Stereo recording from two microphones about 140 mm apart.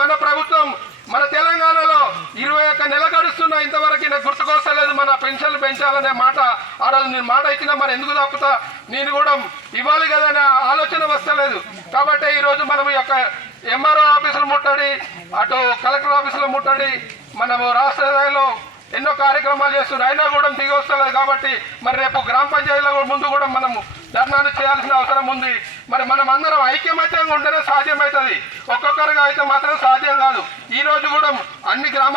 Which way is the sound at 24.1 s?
30° left (ahead or behind).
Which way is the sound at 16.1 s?
35° left (ahead or behind).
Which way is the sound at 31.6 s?
35° left (ahead or behind).